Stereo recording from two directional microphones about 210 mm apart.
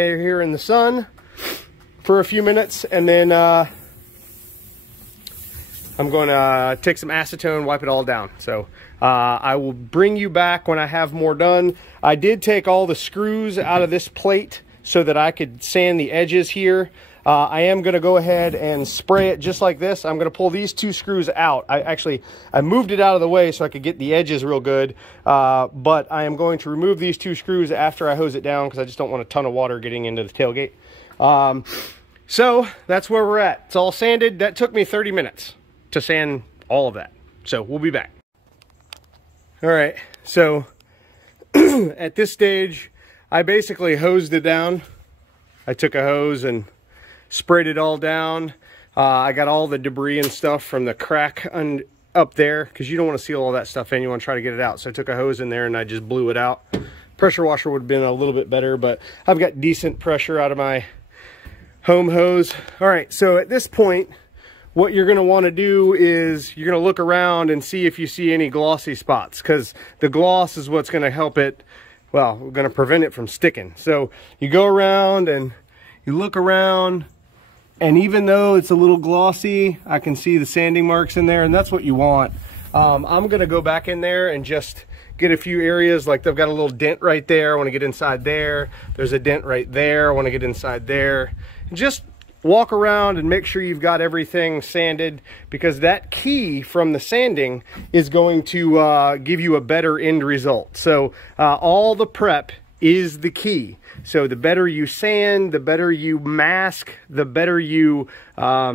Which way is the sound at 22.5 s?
10° left (ahead or behind).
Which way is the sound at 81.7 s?
25° right (ahead or behind).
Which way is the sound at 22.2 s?
20° left (ahead or behind).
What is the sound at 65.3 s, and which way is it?
Speech, 25° left (ahead or behind).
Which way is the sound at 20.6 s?
20° left (ahead or behind).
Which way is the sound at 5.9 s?
15° left (ahead or behind).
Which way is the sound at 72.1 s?
15° left (ahead or behind).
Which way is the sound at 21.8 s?
10° left (ahead or behind).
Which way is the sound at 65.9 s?
15° left (ahead or behind).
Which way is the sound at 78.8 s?
15° right (ahead or behind).